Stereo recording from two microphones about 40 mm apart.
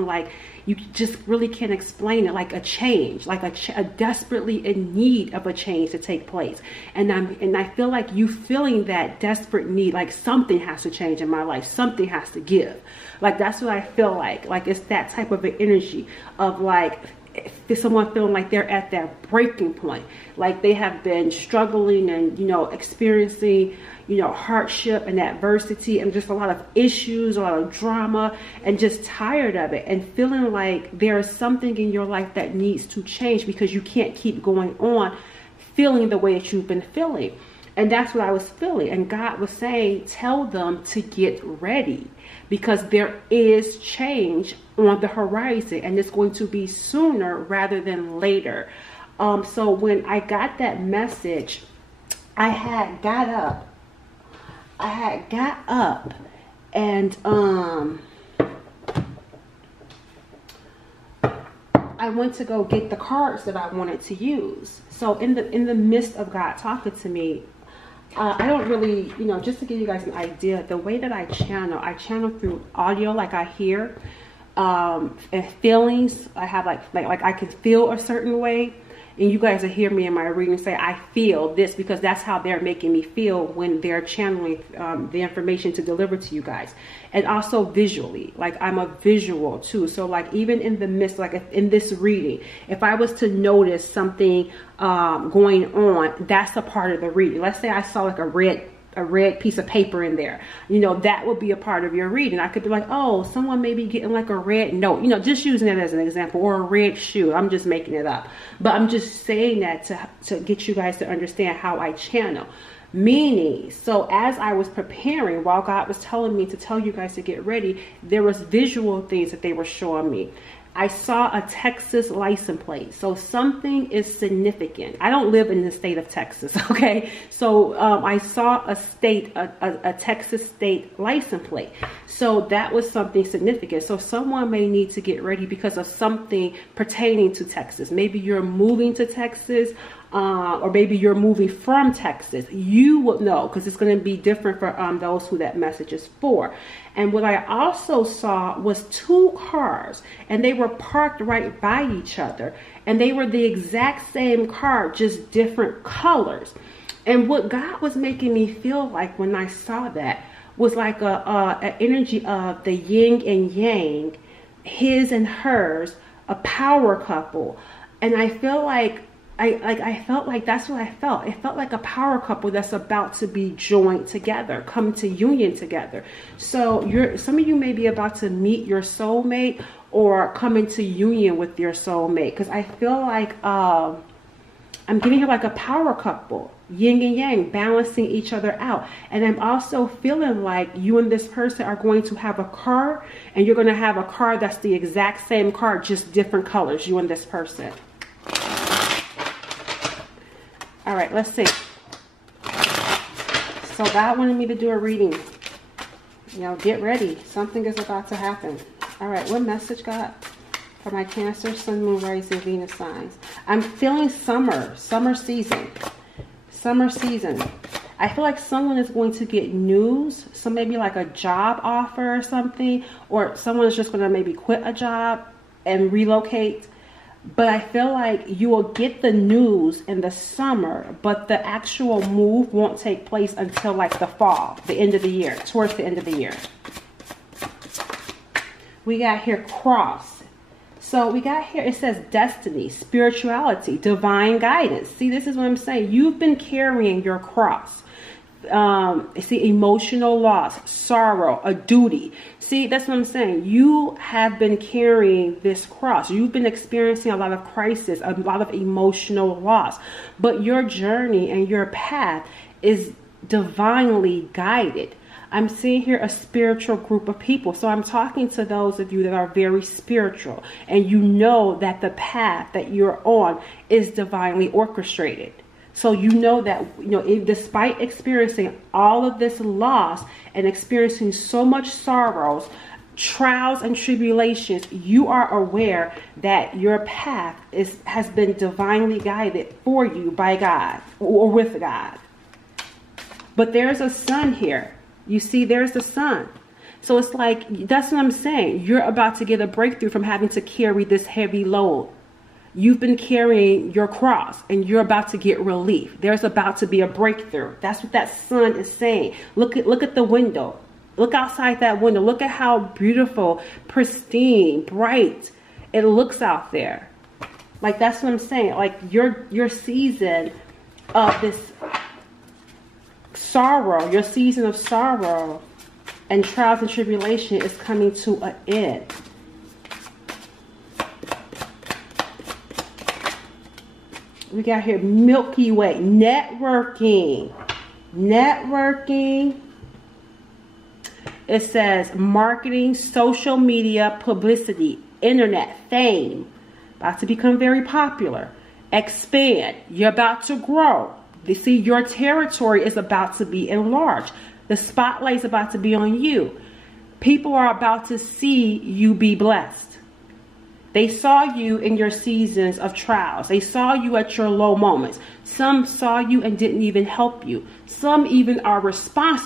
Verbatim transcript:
like you just really can't explain it, like a change, like a, ch a desperately in need of a change to take place. And I'm and I feel like you feeling that desperate need, like something has to change in my life, something has to give. Like that's what I feel like. Like it's that type of an energy of like if someone feeling like they're at that breaking point, like they have been struggling and, you know, experiencing, you know, hardship and adversity and just a lot of issues, a lot of drama, and just tired of it and feeling like there is something in your life that needs to change because you can't keep going on feeling the way that you've been feeling. And that's what I was feeling. And God was saying, tell them to get ready because there is change on the horizon and it's going to be sooner rather than later. Um, so when I got that message, I had got up. I had got up and um, I went to go get the cards that I wanted to use. So in the in the midst of God talking to me, Uh, I don't really, you know, just to give you guys an idea, the way that I channel, I channel through audio, like I hear, um, and feelings. I have like, like, like I can feel a certain way. And you guys will hear me in my reading say, I feel this, because that's how they're making me feel when they're channeling um, the information to deliver to you guys. And also visually, like I'm a visual too. So like even in the midst, like in this reading, if I was to notice something um, going on, that's a part of the reading. Let's say I saw like a red a red piece of paper in there, you know, that would be a part of your reading. I could be like, oh, someone may be getting like a red note, you know, just using it as an example, or a red shoe. I'm just making it up, but I'm just saying that to, to get you guys to understand how I channel. Meaning, so as I was preparing, while God was telling me to tell you guys to get ready, there was visual things that they were showing me. I saw a Texas license plate. So something is significant. I don't live in the state of Texas, okay? So um, I saw a state, a, a, a Texas state license plate. So that was something significant. So someone may need to get ready because of something pertaining to Texas. Maybe you're moving to Texas. Uh, or maybe you're moving from Texas. You will know, because it's going to be different for um, those who that message is for. And what I also saw was two cars, and they were parked right by each other, and they were the exact same car, just different colors. And what God was making me feel like when I saw that was like a, a an energy of the yin and yang, his and hers, a power couple. And I feel like I, like, I felt like that's what I felt. It felt like a power couple that's about to be joined together, come to union together. So you're, some of you may be about to meet your soulmate or come into union with your soulmate. Because I feel like uh, I'm getting here like a power couple, yin and yang, balancing each other out. And I'm also feeling like you and this person are going to have a car, and you're going to have a car that's the exact same car, just different colors, you and this person. All right, let's see. So God wanted me to do a reading. You know, get ready. Something is about to happen. All right, what message, God, for my Cancer, Sun, Moon, Rising, Venus signs? I'm feeling summer, summer season, summer season. I feel like someone is going to get news. So maybe like a job offer or something, or someone is just going to maybe quit a job and relocate. But I feel like you will get the news in the summer, but the actual move won't take place until like the fall, the end of the year, towards the end of the year. We got here cross. So we got here, it says destiny, spirituality, divine guidance. See, this is what I'm saying. You've been carrying your cross. Um, see, emotional loss, sorrow, a duty. See, that's what I'm saying. You have been carrying this cross. You've been experiencing a lot of crisis, a lot of emotional loss. But your journey and your path is divinely guided. I'm seeing here a spiritual group of people. So I'm talking to those of you that are very spiritual, and you know that the path that you're on is divinely orchestrated. So you know that, you know, if, despite experiencing all of this loss and experiencing so much sorrows, trials and tribulations, you are aware that your path is has been divinely guided for you by God or with God. But there's a sun here. You see, there's the sun. So it's like, that's what I'm saying. You're about to get a breakthrough from having to carry this heavy load. You've been carrying your cross and you're about to get relief. There's about to be a breakthrough. That's what that sun is saying. Look at, look at the window. Look outside that window. Look at how beautiful, pristine, bright it looks out there. Like, that's what I'm saying. Like, your, your season of this sorrow, your season of sorrow and trials and tribulation is coming to an end. We got here Milky Way, networking, networking. It says marketing, social media, publicity, internet, fame, about to become very popular, expand. You're about to grow. You see, your territory is about to be enlarged. The spotlight is about to be on you. People are about to see you be blessed. They saw you in your seasons of trials. They saw you at your low moments. Some saw you and didn't even help you. Some even are responsible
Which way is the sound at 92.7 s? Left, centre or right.
Right.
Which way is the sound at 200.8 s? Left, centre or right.
Centre.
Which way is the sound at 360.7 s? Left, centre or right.
Right.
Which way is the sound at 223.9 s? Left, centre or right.
Right.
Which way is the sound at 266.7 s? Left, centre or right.
Centre.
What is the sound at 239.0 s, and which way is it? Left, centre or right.
Speech, centre.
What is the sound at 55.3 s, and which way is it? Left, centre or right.
A woman's voice, right.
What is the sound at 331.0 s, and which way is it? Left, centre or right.
Shuffling cards, centre.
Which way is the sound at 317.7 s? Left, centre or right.
Right.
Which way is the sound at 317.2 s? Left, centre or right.
Centre.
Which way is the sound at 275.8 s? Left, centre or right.
Right.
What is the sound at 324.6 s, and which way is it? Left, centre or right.
Speech, centre.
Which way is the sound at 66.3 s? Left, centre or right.
Centre.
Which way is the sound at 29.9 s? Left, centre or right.
Right.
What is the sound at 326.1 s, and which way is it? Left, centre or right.
A woman's voice, right.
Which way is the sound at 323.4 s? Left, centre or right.
Right.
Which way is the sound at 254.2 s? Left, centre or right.
Right.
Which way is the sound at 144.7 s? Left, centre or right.
Centre.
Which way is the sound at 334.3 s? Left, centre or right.
Centre.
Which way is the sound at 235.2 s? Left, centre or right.
Centre.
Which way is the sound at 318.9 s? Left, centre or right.
Right.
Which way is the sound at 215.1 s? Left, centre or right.
Right.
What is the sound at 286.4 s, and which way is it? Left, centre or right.
A woman's voice, right.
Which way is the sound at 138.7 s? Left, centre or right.
Right.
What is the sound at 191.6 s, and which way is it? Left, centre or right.
Speech, centre.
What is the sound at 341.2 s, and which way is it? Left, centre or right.
A woman's voice, right.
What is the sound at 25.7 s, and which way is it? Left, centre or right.
A woman's voice, right.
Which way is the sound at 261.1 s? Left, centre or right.
Right.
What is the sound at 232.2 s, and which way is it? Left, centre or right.
A woman's voice, right.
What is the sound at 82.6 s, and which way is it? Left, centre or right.
A woman's voice, right.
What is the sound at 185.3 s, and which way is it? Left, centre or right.
A woman's voice, right.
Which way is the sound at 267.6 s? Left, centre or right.
Right.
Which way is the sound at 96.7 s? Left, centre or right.
Right.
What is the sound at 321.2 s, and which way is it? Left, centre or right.
Speech, right.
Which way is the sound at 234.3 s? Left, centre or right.
Centre.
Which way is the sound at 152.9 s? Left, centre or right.
Right.